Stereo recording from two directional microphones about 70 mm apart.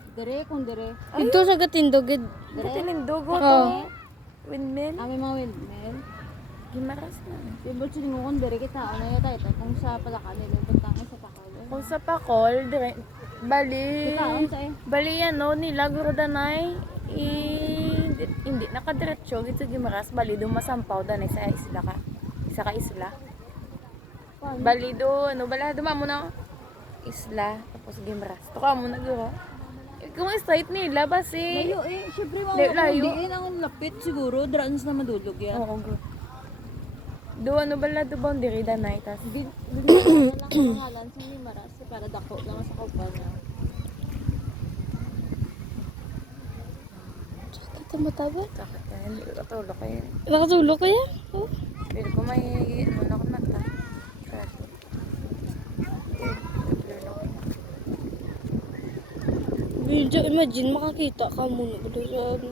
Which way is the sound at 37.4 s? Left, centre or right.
Right.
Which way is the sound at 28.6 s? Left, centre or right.
Right.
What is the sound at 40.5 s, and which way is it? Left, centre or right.
A child's voice, right.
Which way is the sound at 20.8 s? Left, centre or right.
Right.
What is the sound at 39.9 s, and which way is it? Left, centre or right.
Speech, right.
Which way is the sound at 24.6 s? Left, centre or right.
Right.